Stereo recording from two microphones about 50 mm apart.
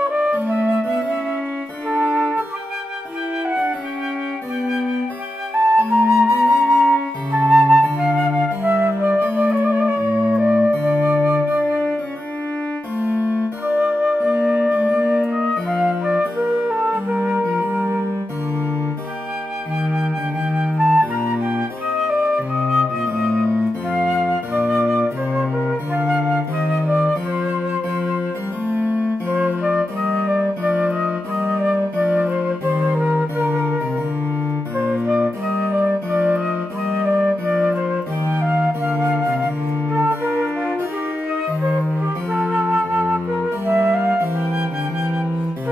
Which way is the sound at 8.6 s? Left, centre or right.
Right.